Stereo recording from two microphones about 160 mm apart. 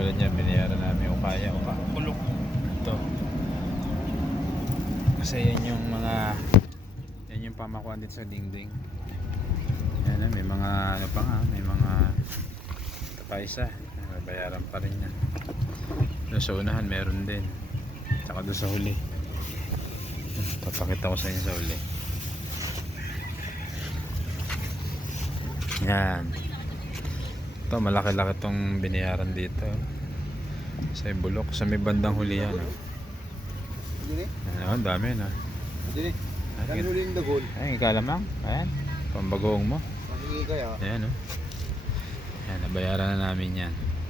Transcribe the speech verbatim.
Wala niya, binayaran namin yung kaya o kakulok. Ito. Kasi yan yung mga yan yung pamakuan din sa dingding. Yan na, may mga ano pa nga, may mga kapaisa. Bayaran pa rin yan. Doon sa unahan meron din. Tsaka doon sa huli. Papakita ko sa inyo sa huli. Yan. Ito malaki-laki itong binayaran dito. Sa Bulok. Sa may bandang huli yan. Oh. Ang dami na. Ang huli yung dagol. Ay, ikalamang. Ayan. Pambagong mo. Ayan o. Oh. Ayan, nabayaran na namin yan.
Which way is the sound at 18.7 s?
40° left (ahead or behind).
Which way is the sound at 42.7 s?
5° left (ahead or behind).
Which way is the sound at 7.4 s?
10° left (ahead or behind).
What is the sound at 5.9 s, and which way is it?
Vehicle, 10° right (ahead or behind).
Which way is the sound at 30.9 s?
5° left (ahead or behind).